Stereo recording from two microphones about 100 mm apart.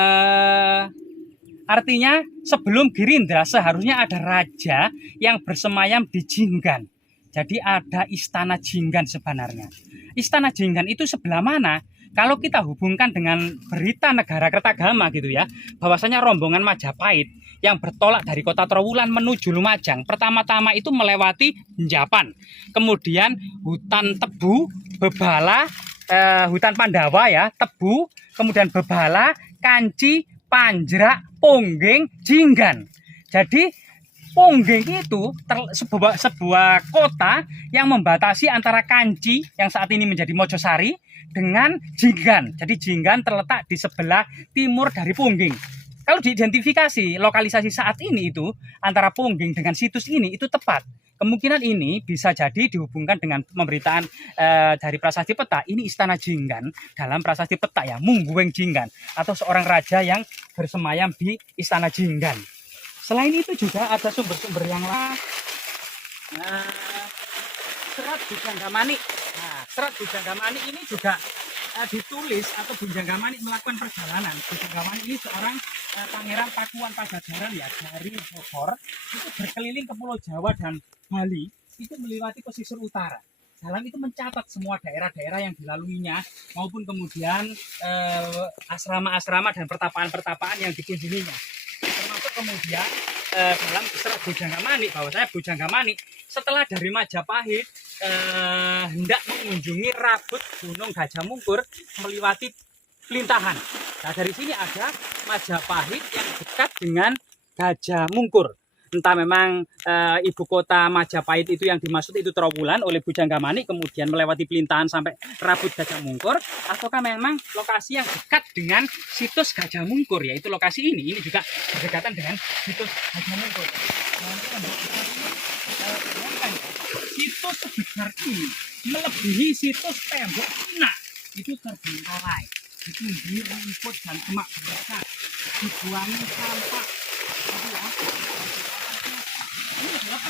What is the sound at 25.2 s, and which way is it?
Speech, 50° right (ahead or behind).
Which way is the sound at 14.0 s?
20° right (ahead or behind).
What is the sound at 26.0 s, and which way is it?
Speech, 30° right (ahead or behind).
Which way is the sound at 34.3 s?
30° right (ahead or behind).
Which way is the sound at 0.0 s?
30° right (ahead or behind).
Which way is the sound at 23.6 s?
75° right (ahead or behind).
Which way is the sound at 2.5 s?
5° right (ahead or behind).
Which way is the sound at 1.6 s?
15° right (ahead or behind).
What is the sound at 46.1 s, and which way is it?
Speech, 15° right (ahead or behind).